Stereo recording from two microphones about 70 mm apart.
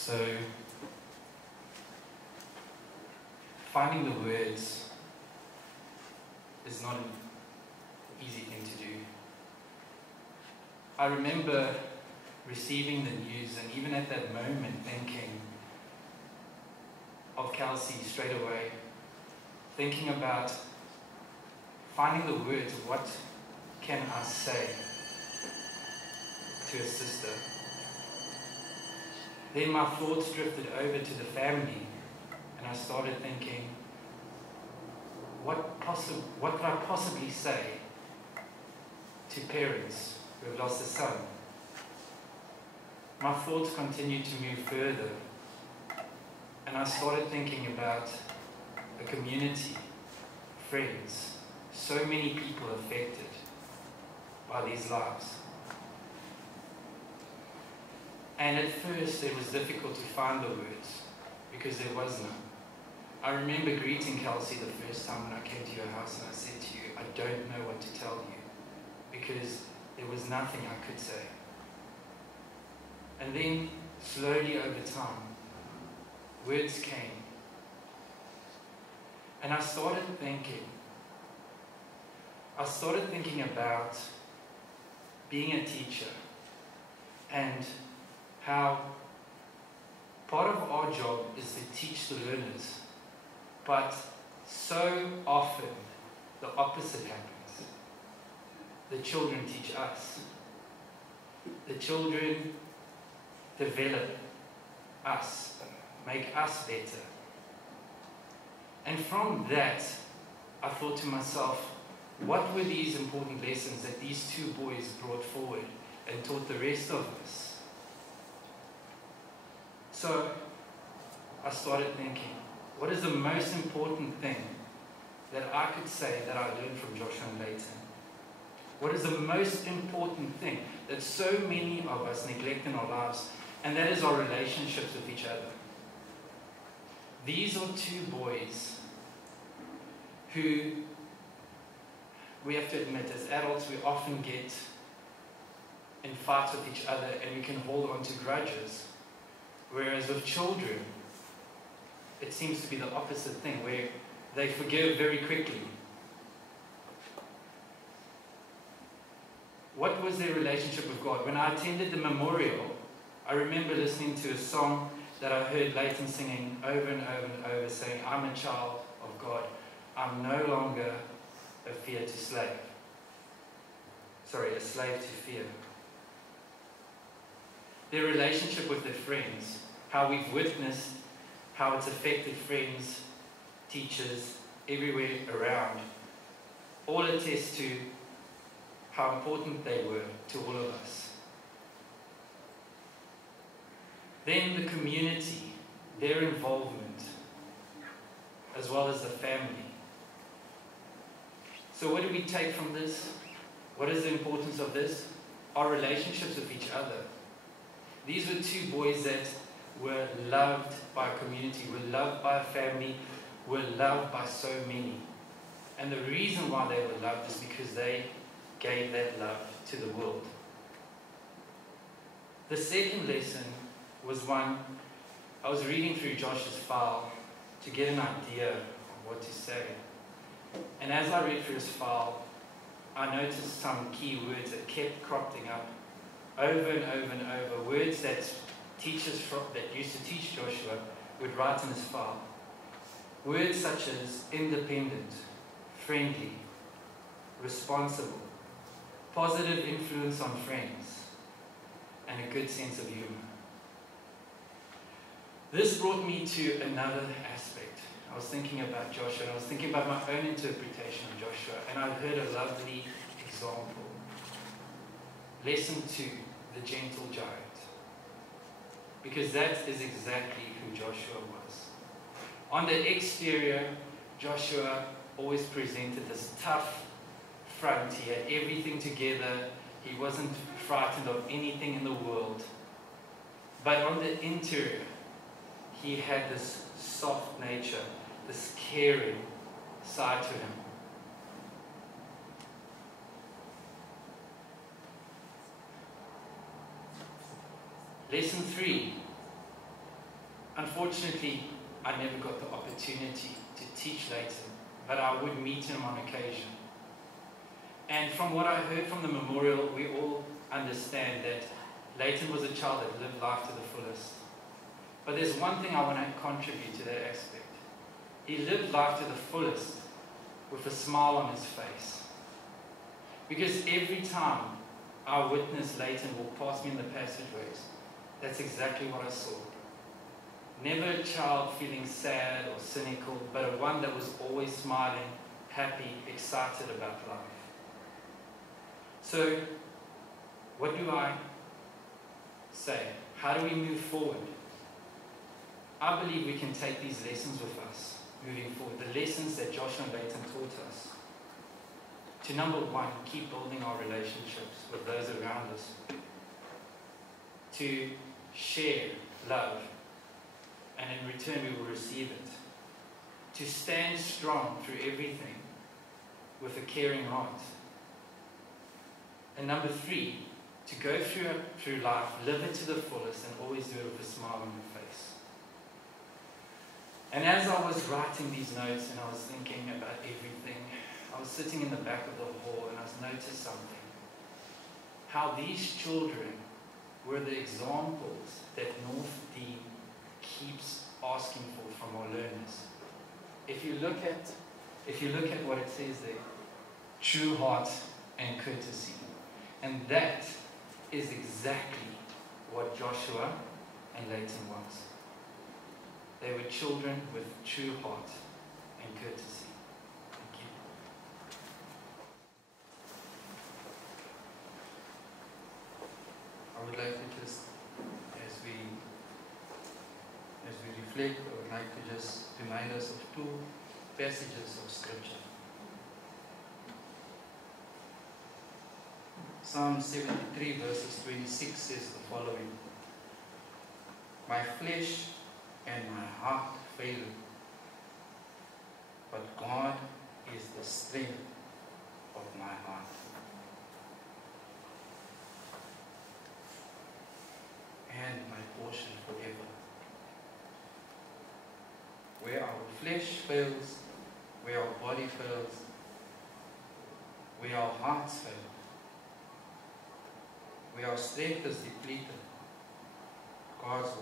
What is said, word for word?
So, finding the words is not an easy thing to do. I remember receiving the news, and even at that moment thinking of Kelsey straight away, thinking about finding the words, what can I say to a sister? Then my thoughts drifted over to the family, and I started thinking, what, possi- what could I possibly say to parents who have lost a son? My thoughts continued to move further, and I started thinking about a community, friends, so many people affected by these lives. And at first it was difficult to find the words, because there was none. I remember greeting Kelsey the first time when I came to your house, and I said to you, I don't know what to tell you, because there was nothing I could say. And then, slowly over time, words came. And I started thinking, I started thinking about being a teacher, and how part of our job is to teach the learners, but so often the opposite happens. The children teach us. The children develop us, make us better. And from that, I thought to myself, what were these important lessons that these two boys brought forward and taught the rest of us? So I started thinking, what is the most important thing that I could say that I learned from Joshua and Leighton? What is the most important thing that so many of us neglect in our lives? And that is our relationships with each other. These are two boys who, we have to admit, as adults, we often get in fights with each other and we can hold on to grudges. Whereas with children, it seems to be the opposite thing, where they forgive very quickly. What was their relationship with God? When I attended the memorial, I remember listening to a song that I heard Leighton singing over and over and over, saying, I'm a child of God. I'm no longer a fear to slave. Sorry, a slave to fear. Their relationship with their friends, how we've witnessed how it's affected friends, teachers, everywhere around, all attest to how important they were to all of us. Then the community, their involvement, as well as the family. So what do we take from this? What is the importance of this? Our relationships with each other. These were two boys that were loved by a community, were loved by a family, were loved by so many. And the reason why they were loved is because they gave that love to the world. The second lesson was one, I was reading through Josh's file to get an idea of what to say. And as I read through his file, I noticed some key words that kept cropping up over and over and over, words that teachers that used to teach Joshua would write in his file. Words such as independent, friendly, responsible, positive influence on friends, and a good sense of humor. This brought me to another aspect. I was thinking about Joshua, and I was thinking about my own interpretation of Joshua, and I heard a lovely example. Lesson two, the gentle giant. Because that is exactly who Joshua was. On the exterior, Joshua always presented this tough front. He had everything together. He wasn't frightened of anything in the world. But on the interior, he had this soft nature, this caring side to him. Lesson three. Unfortunately, I never got the opportunity to teach Leighton, but I would meet him on occasion. And from what I heard from the memorial, we all understand that Leighton was a child that lived life to the fullest. But there's one thing I want to contribute to that aspect. He lived life to the fullest with a smile on his face. Because every time I witnessed Leighton walk past me in the passageways, that's exactly what I saw. Never a child feeling sad or cynical, but a one that was always smiling, happy, excited about life. So, what do I say? How do we move forward? I believe we can take these lessons with us moving forward, the lessons that Joshua and Leighton taught us. To number one, keep building our relationships with those around us. To share love, and in return we will receive it. To stand strong through everything with a caring heart. And number three, to go through, through life, live it to the fullest, and always do it with a smile on your face. And as I was writing these notes and I was thinking about everything, I was sitting in the back of the hall and I noticed something. How these children were the examples that North Dean keeps asking for from our learners. If you look at, if you look at what it says there, true heart and courtesy. And that is exactly what Joshua and Leighton was. They were children with true heart and courtesy. Thank you. I would like to just, as we as we reflect, I would like to just remind us of two passages of Scripture. Psalm seventy-three verses twenty-six says the following: My flesh and my heart fail, but God is the strength of my heart. And my portion forever. Where our flesh fails, where our body fails, where our hearts fail, where our strength is depleted, God's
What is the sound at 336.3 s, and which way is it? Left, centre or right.
Speech, centre.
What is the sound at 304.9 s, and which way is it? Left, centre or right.
A man's voice, centre.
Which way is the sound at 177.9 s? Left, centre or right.
Centre.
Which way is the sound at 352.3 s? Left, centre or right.
Centre.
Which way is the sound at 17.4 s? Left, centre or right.
Centre.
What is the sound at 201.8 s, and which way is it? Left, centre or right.
A man's voice, centre.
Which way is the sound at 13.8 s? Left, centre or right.
Centre.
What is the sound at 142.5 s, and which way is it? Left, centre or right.
A man's voice, centre.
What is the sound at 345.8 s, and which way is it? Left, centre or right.
A man's voice, centre.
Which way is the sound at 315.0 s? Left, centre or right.
Centre.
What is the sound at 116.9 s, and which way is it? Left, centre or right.
Speech, left.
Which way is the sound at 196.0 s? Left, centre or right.
Centre.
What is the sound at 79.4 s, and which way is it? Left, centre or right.
Speech, centre.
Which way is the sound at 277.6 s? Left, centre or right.
Centre.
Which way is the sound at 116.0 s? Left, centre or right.
Centre.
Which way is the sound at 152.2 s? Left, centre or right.
Centre.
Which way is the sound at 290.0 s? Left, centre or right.
Centre.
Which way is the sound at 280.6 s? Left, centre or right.
Centre.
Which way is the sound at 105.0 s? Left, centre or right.
Centre.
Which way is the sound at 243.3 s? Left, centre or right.
Centre.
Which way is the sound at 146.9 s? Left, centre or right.
Centre.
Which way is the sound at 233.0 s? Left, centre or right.
Centre.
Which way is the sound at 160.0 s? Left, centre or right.
Centre.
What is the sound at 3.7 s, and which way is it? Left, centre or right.
A man's voice, centre.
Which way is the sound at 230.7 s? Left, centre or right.
Centre.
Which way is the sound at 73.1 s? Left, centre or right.
Centre.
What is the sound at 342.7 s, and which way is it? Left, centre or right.
A man's voice, centre.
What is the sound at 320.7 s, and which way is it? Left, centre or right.
A man's voice, centre.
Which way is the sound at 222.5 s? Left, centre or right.
Centre.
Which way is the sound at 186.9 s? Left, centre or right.
Centre.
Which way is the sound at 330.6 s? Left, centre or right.
Centre.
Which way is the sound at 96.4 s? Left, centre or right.
Centre.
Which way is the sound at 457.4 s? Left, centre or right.
Centre.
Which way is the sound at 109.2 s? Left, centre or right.
Centre.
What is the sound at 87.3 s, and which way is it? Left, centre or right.
Speech, centre.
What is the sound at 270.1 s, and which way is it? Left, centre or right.
A man's voice, centre.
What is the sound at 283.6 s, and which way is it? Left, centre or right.
A man's voice, centre.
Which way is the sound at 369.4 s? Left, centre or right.
Centre.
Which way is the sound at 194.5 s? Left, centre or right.
Centre.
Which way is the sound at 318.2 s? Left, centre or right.
Centre.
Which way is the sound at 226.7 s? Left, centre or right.
Centre.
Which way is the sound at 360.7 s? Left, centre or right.
Centre.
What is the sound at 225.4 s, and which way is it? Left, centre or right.
A man's voice, centre.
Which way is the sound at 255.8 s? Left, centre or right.
Centre.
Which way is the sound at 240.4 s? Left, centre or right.
Centre.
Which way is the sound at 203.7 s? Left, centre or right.
Centre.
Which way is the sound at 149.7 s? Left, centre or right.
Centre.